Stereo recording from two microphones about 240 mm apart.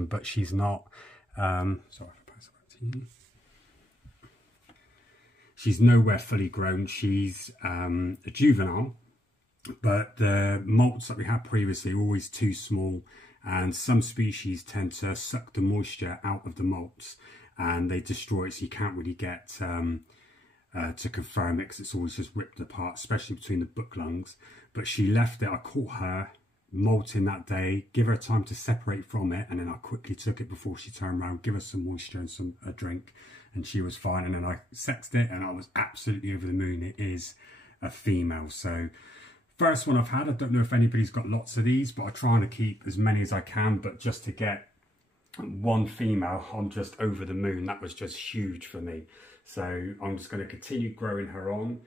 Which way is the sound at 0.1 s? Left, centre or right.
Centre.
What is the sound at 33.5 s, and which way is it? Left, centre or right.
Speech, left.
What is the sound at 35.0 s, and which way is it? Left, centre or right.
Speech, left.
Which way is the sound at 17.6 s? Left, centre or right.
Left.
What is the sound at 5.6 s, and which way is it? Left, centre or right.
Speech, left.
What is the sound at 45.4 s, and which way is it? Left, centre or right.
Speech, centre.